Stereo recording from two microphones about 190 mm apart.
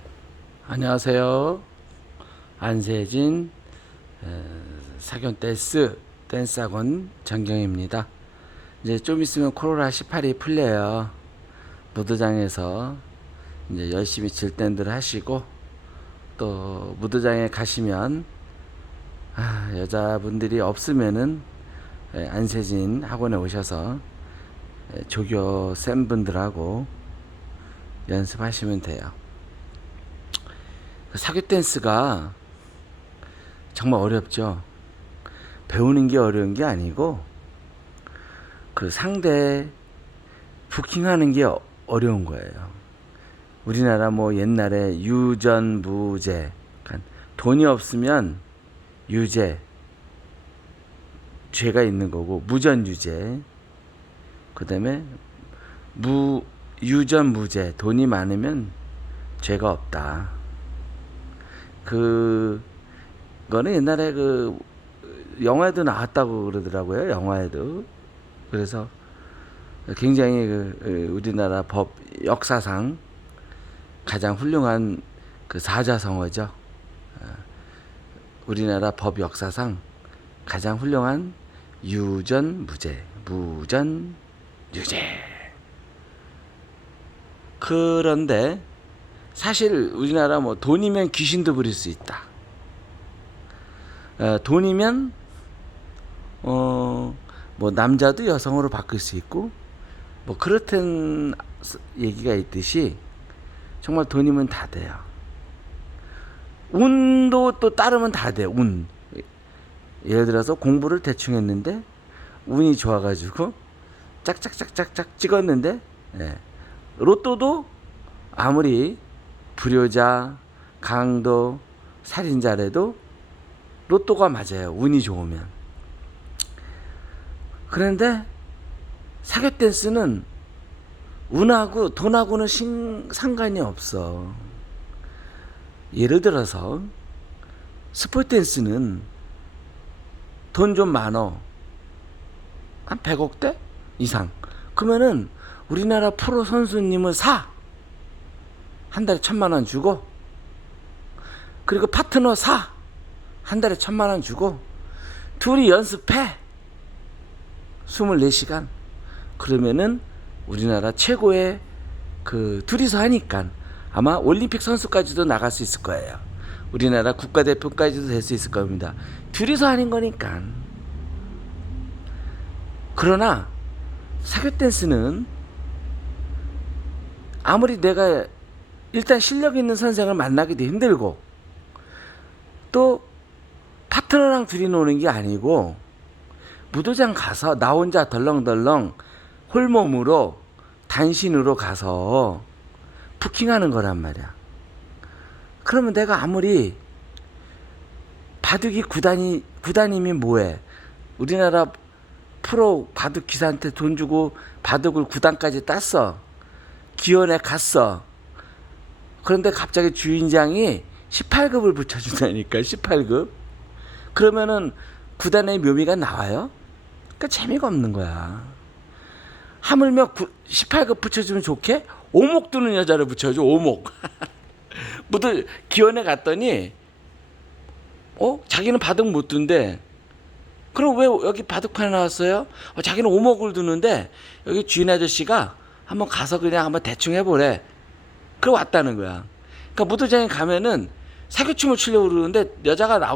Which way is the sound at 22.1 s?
10° right (ahead or behind).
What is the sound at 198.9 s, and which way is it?
Speech, 10° right (ahead or behind).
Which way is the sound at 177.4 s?
10° right (ahead or behind).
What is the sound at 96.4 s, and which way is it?
Mantra, 15° left (ahead or behind).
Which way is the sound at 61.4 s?
10° right (ahead or behind).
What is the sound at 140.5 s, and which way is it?
Speech, 10° right (ahead or behind).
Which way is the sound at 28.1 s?
10° right (ahead or behind).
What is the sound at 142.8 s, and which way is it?
Speech, 10° right (ahead or behind).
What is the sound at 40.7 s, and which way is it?
Speech, 10° right (ahead or behind).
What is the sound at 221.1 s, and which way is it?
Speech, 10° right (ahead or behind).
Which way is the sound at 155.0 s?
10° right (ahead or behind).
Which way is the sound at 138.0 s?
15° right (ahead or behind).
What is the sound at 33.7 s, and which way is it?
Speech, 5° right (ahead or behind).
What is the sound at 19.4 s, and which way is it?
Speech, 10° right (ahead or behind).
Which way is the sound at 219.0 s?
10° right (ahead or behind).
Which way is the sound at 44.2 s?
10° right (ahead or behind).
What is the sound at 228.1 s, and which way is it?
Speech, centre (ahead or behind).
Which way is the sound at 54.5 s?
10° right (ahead or behind).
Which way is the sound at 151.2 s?
10° right (ahead or behind).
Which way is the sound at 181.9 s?
10° right (ahead or behind).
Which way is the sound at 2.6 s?
10° right (ahead or behind).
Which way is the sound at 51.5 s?
10° right (ahead or behind).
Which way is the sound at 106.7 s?
10° right (ahead or behind).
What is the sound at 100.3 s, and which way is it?
Speech, 5° right (ahead or behind).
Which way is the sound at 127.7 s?
10° right (ahead or behind).